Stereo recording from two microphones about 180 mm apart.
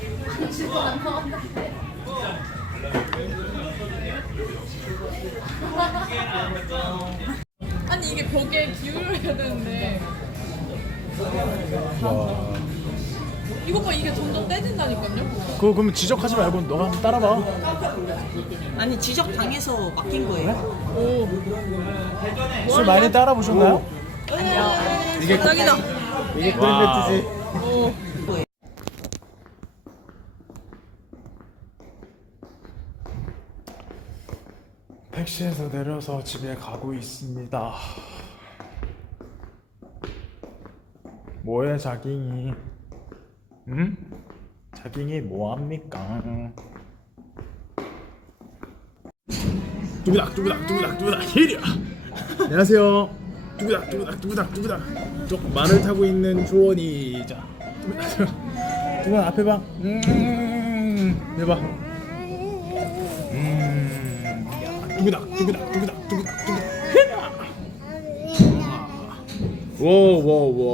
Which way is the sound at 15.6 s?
Centre (ahead or behind).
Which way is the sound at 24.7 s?
45° left (ahead or behind).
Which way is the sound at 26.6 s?
5° right (ahead or behind).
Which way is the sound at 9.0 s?
50° right (ahead or behind).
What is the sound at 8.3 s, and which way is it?
Speech, 60° right (ahead or behind).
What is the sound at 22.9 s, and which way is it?
Speech, 20° right (ahead or behind).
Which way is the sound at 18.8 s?
70° left (ahead or behind).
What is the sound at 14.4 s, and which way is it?
Speech, 45° right (ahead or behind).